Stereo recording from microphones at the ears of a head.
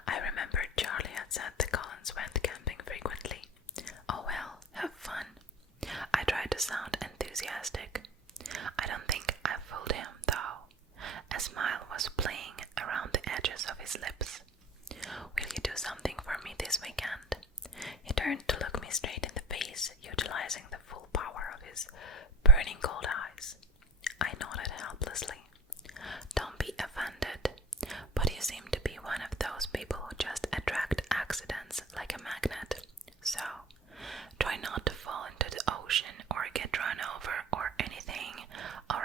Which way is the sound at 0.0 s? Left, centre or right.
Left.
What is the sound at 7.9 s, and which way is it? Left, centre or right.
Whispering, right.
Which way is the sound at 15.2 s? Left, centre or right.
Centre.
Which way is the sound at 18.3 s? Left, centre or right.
Left.